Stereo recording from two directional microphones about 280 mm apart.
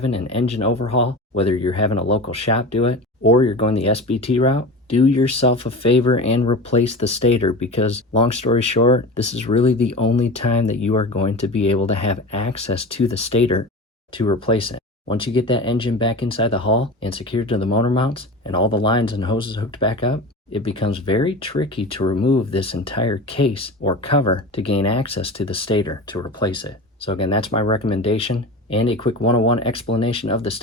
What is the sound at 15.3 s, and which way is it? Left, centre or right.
Speech, centre.